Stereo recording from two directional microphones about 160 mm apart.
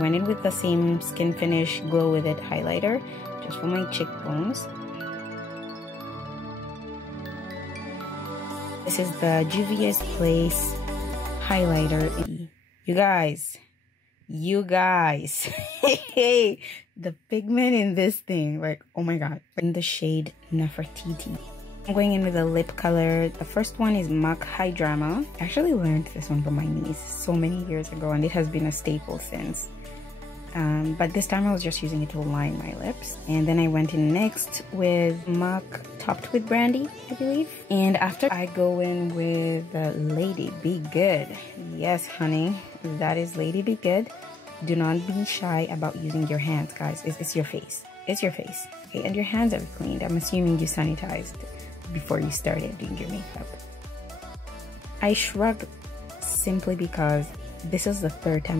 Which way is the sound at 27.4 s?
15° left (ahead or behind).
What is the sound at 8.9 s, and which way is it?
Music, 20° left (ahead or behind).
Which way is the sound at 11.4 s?
15° left (ahead or behind).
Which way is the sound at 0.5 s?
20° left (ahead or behind).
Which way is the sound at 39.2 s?
20° left (ahead or behind).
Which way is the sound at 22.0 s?
20° left (ahead or behind).